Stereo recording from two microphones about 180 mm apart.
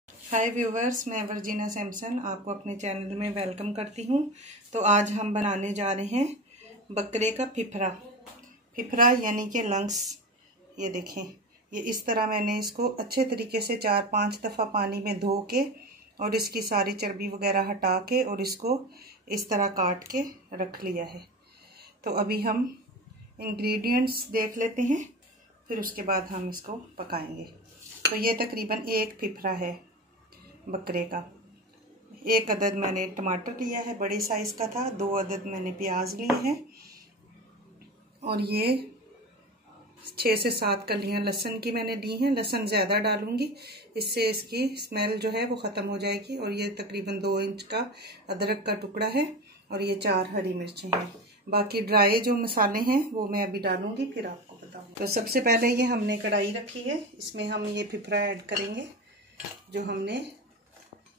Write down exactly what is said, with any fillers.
हाय viewers, मैं Virginia Samson आपको अपने चैनल में वेलकम करती हूँ। तो आज हम बनाने जा रहे हैं बकरे का फिफरा फिफरा यानी कि लंग्स। ये देखें, ये इस तरह मैंने इसको अच्छे तरीके से चार पांच दफ़ा पानी में धो के और इसकी सारी चर्बी वगैरह हटा के और इसको इस तरह काट के रख लिया है। तो अभी हम इंग्रेडिएंट्स देख लेते हैं, फिर उसके बाद हम इसको पकाएंगे। तो ये तकरीबन एक फिफरा है बकरे का। एक अदद मैंने टमाटर लिया है, बड़े साइज़ का था। दो अदद मैंने प्याज लिए हैं और ये छः से सात कलियां लहसुन की मैंने ली हैं। लहसुन ज़्यादा डालूंगी, इससे इसकी स्मेल जो है वो ख़त्म हो जाएगी। और ये तकरीबन दो इंच का अदरक का टुकड़ा है और ये चार हरी मिर्चें हैं। बाकी ड्राई जो मसाले हैं वो मैं अभी डालूंगी, फिर आपको बताऊंगी। तो सबसे पहले ये हमने कढ़ाई रखी है, इसमें हम ये फिफरा ऐड करेंगे जो हमने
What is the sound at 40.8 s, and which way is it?
A woman's voice, 65° right (ahead or behind).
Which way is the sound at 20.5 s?
55° right (ahead or behind).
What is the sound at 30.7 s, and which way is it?
Speech, 55° right (ahead or behind).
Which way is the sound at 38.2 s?
60° right (ahead or behind).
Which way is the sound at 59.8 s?
70° right (ahead or behind).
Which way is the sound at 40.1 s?
60° right (ahead or behind).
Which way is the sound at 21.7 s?
60° right (ahead or behind).